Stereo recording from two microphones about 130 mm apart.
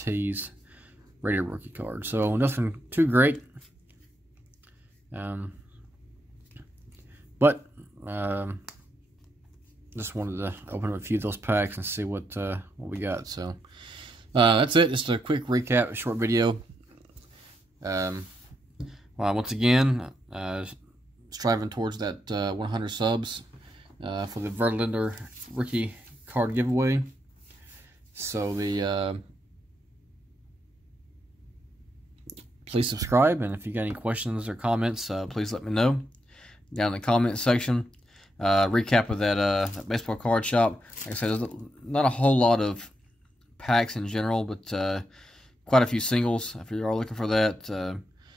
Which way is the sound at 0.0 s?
15° right (ahead or behind).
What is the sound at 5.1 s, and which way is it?
Speech, 15° right (ahead or behind).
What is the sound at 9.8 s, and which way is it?
Speech, 15° right (ahead or behind).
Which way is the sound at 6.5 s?
15° right (ahead or behind).